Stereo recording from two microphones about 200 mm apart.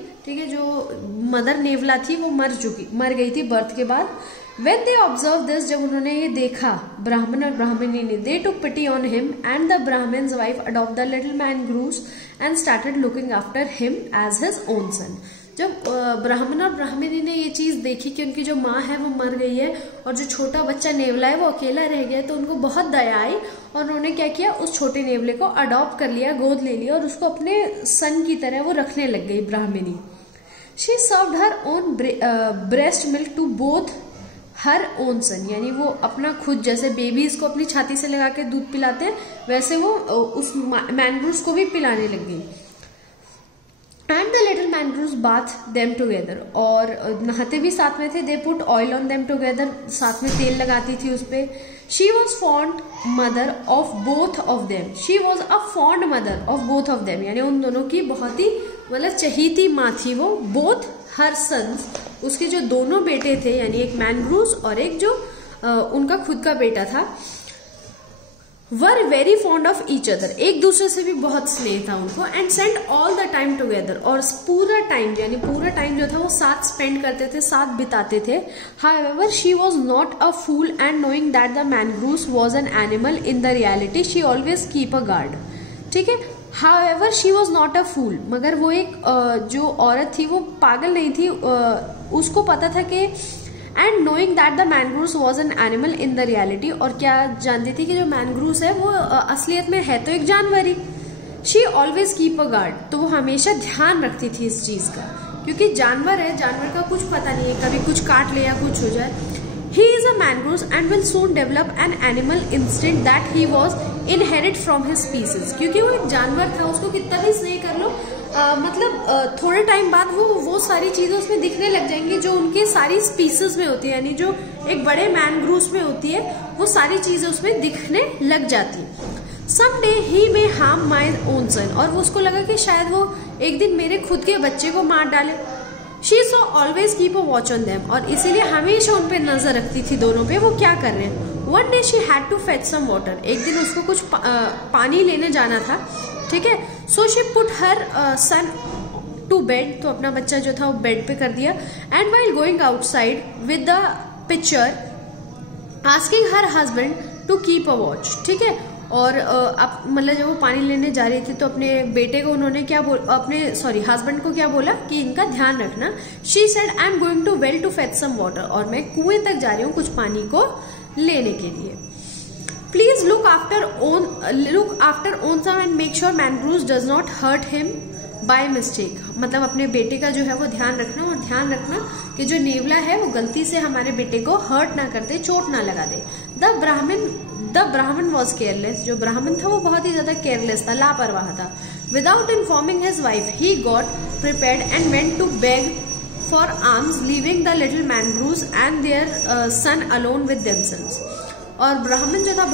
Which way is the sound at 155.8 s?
65° left (ahead or behind).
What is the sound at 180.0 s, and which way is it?
A woman's voice, 65° left (ahead or behind).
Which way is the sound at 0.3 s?
60° left (ahead or behind).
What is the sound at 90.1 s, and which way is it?
A woman's voice, 55° left (ahead or behind).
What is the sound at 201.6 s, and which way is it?
A woman's voice, 65° left (ahead or behind).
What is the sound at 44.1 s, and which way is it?
A woman's voice, 50° left (ahead or behind).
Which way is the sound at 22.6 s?
65° left (ahead or behind).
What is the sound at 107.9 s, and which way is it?
A woman's voice, 65° left (ahead or behind).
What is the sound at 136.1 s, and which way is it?
A woman's voice, 65° left (ahead or behind).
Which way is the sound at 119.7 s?
65° left (ahead or behind).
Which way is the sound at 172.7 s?
65° left (ahead or behind).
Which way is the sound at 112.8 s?
60° left (ahead or behind).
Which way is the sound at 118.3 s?
40° left (ahead or behind).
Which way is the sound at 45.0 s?
50° left (ahead or behind).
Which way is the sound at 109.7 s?
65° left (ahead or behind).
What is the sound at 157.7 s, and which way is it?
A woman's voice, 65° left (ahead or behind).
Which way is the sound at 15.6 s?
60° left (ahead or behind).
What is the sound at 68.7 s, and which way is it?
A woman's voice, 60° left (ahead or behind).